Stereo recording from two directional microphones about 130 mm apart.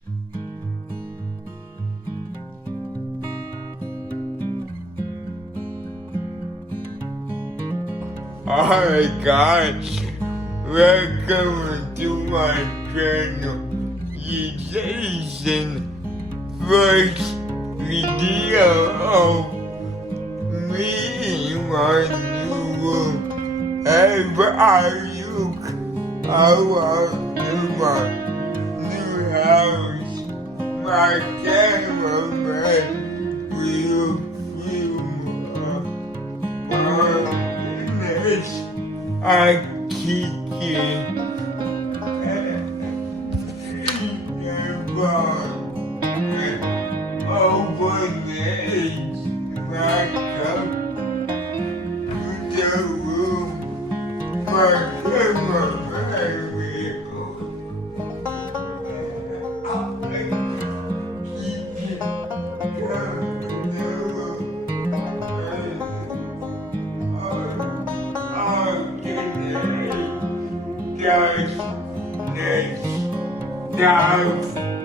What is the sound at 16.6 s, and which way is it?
Music, centre (ahead or behind).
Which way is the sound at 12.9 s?
15° right (ahead or behind).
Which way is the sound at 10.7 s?
5° right (ahead or behind).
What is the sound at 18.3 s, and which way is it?
Speech, 15° right (ahead or behind).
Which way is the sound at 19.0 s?
20° right (ahead or behind).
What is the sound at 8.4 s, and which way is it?
Music, 5° right (ahead or behind).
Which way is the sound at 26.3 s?
30° right (ahead or behind).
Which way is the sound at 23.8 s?
25° right (ahead or behind).